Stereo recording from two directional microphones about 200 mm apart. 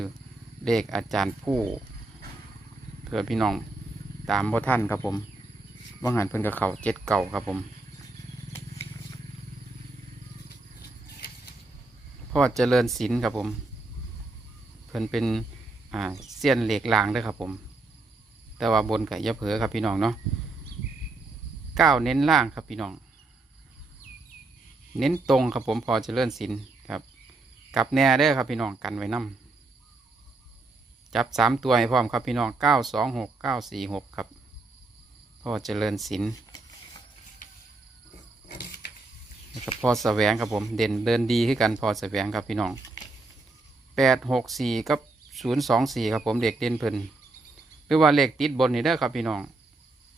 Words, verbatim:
เลขอาจารย์ผู้เผื่อพี่น้องตามบ่ท่านครับผมว่างหันเพิ่นกับเขาเจ็ดเก่าครับผมพ่อเจริญศิลป์ครับผมเพิ่นเป็นอ่าเสี้ยนเหล็กลางด้วยครับผมแต่ว่าบนกับยะเผลอครับพี่น้องเนาะเก้าเน้นล่างครับพี่น้องเน้นตรงครับผมพอเจริญศิลป์ครับกลับแน่ได้ครับพี่น้องกันไว้นำจับสามตัวให้พร้อมครับพี่น้องเก้าสองหกเก้าสี่หกครับพ่อเจริญศิลป์กับพ่อแสวงครับผมเด่นเดินดีขึ้นกันพ่อแสวงครับพี่น้องแปดหกสี่กับศูนย์สองสี่ครับผมเด็กเด่นเพิ่นหรือว่าเลขติดบนนี่ได้ครับพี่น้อง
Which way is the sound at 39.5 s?
5° right (ahead or behind).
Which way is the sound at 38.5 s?
50° left (ahead or behind).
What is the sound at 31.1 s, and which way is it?
Speech, centre (ahead or behind).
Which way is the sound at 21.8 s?
Centre (ahead or behind).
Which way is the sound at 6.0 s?
15° left (ahead or behind).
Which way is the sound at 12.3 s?
5° left (ahead or behind).